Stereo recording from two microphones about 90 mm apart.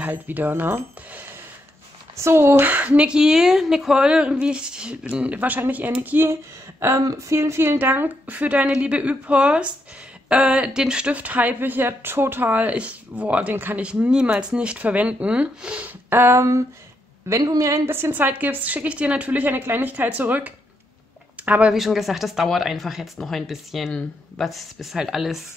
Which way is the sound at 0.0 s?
20° right (ahead or behind).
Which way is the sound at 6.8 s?
35° right (ahead or behind).